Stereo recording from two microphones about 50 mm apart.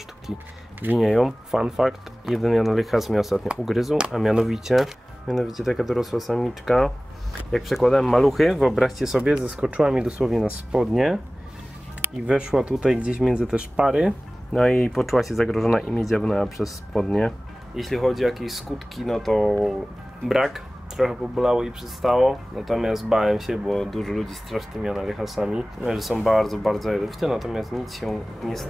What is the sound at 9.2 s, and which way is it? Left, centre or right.
Speech, right.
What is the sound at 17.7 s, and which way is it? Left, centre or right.
Speech, centre.